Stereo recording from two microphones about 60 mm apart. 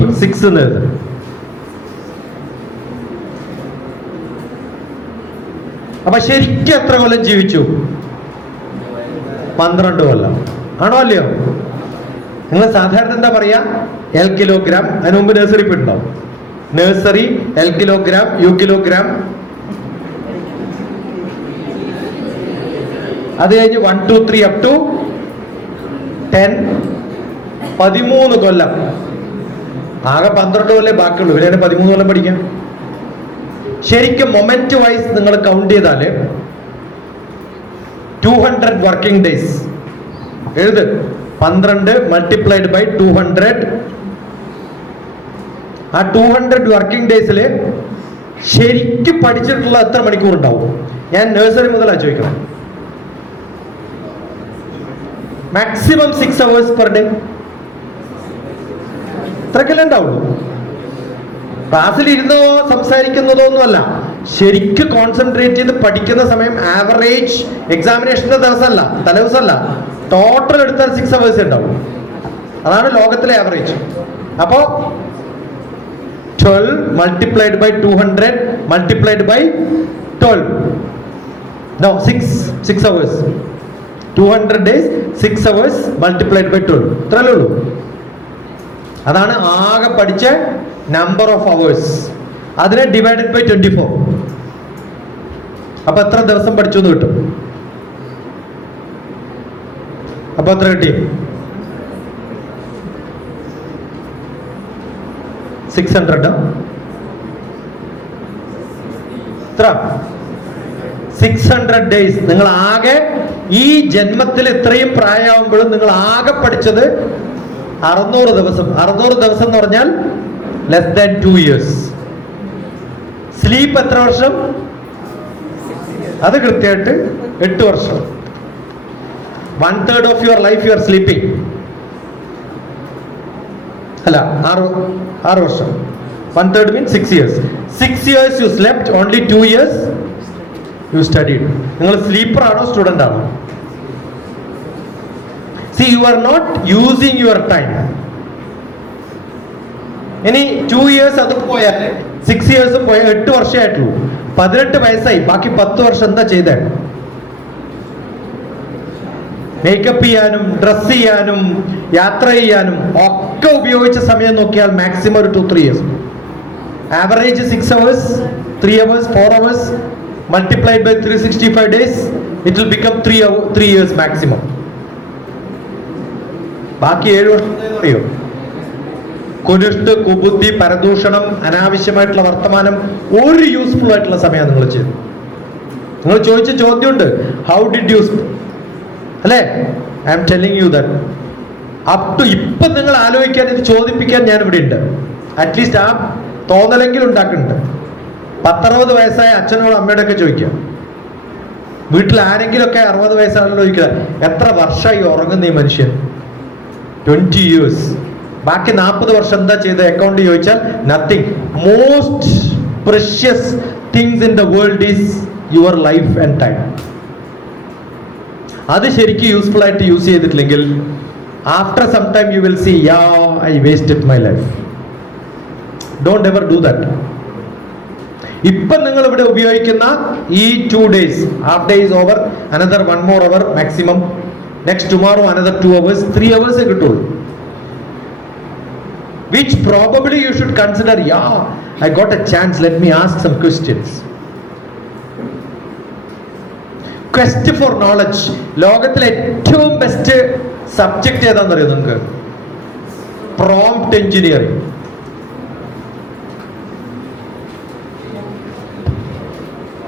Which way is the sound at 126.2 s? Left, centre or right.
Left.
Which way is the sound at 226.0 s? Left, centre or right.
Left.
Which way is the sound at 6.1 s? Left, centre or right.
Left.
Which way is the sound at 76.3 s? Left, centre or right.
Left.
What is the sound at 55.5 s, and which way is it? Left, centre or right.
A man's voice, left.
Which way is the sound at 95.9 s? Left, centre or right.
Left.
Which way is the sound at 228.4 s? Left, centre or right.
Left.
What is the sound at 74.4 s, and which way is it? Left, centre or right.
A man's voice, left.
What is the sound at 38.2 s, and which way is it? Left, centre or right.
A man's voice, left.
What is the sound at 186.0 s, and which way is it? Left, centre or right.
A man's voice, left.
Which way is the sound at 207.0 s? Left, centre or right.
Left.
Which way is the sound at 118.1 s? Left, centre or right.
Left.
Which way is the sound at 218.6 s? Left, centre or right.
Left.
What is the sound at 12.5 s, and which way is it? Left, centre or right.
A man's voice, left.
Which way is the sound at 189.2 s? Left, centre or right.
Left.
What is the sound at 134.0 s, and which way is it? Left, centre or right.
A man's voice, left.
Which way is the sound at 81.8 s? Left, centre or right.
Left.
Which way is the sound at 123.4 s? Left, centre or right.
Left.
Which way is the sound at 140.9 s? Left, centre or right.
Left.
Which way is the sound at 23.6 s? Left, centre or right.
Left.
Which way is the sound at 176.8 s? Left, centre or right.
Left.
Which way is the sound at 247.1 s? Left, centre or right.
Left.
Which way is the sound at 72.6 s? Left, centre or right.
Left.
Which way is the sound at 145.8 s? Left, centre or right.
Left.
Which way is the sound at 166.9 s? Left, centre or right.
Left.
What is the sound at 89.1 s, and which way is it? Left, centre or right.
A man's voice, left.